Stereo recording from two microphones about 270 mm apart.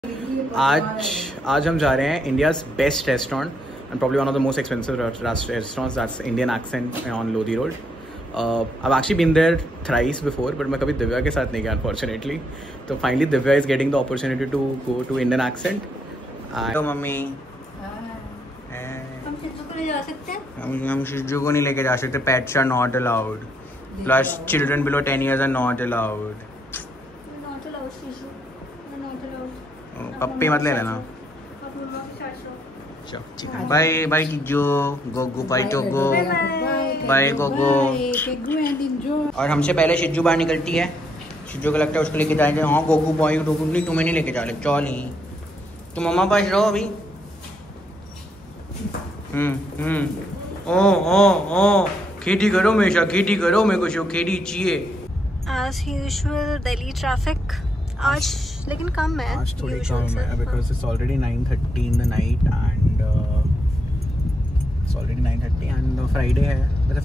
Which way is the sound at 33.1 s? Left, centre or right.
Centre.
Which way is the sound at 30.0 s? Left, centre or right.
Centre.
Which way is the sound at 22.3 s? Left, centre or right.
Centre.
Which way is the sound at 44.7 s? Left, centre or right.
Centre.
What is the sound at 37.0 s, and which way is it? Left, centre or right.
A man's voice, centre.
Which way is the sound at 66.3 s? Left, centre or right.
Centre.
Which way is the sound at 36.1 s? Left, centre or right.
Left.